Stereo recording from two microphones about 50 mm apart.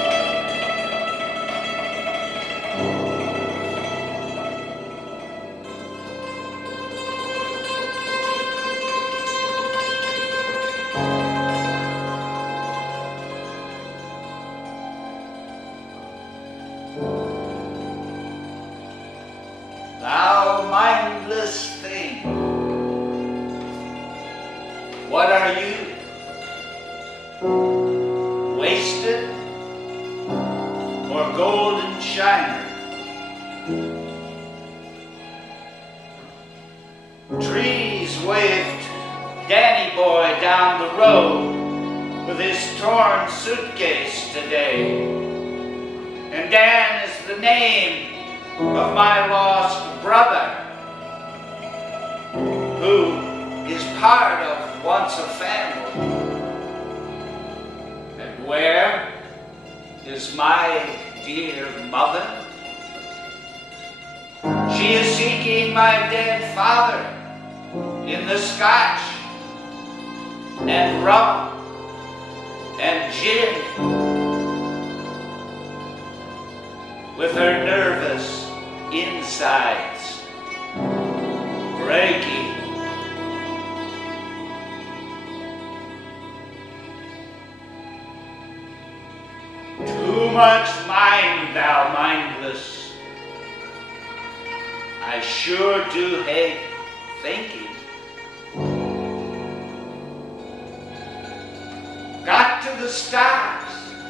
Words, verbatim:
Thou mindless thing, what are you? Wasted or golden shiner? Trees waved Danny Boy down the road with his torn suitcase today, and Dan is the name of my lost brother, who is part of once a family. And where is my dear mother? She is seeking my dead father in the Scotch and rum and gin, with her nervous insides breaking. Too much mind, thou mindless. I sure do hate thinking. Got to the stars.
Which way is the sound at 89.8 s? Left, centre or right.
Centre.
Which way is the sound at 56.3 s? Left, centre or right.
Centre.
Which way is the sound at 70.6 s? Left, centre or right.
Centre.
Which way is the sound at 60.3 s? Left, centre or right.
Centre.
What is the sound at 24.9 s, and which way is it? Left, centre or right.
Music, centre.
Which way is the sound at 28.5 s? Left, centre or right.
Centre.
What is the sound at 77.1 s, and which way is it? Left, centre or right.
Music, centre.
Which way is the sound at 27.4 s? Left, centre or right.
Centre.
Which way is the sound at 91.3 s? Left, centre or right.
Centre.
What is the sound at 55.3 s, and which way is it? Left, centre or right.
Speech, centre.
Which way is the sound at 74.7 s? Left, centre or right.
Centre.